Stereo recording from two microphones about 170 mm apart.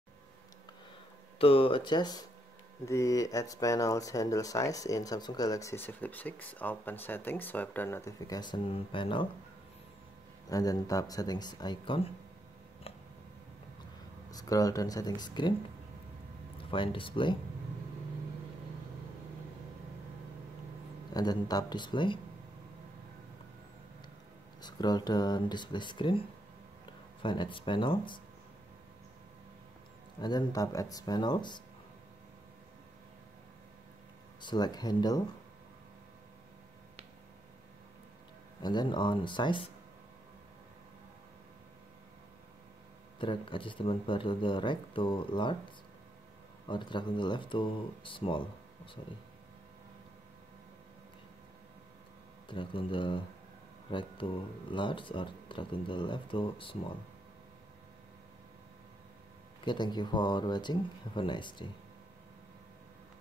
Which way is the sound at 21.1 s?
25° left (ahead or behind).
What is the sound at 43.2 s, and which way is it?
Speech, 30° left (ahead or behind).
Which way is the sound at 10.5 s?
20° left (ahead or behind).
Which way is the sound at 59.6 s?
25° left (ahead or behind).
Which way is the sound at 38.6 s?
25° left (ahead or behind).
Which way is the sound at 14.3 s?
20° left (ahead or behind).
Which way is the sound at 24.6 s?
25° left (ahead or behind).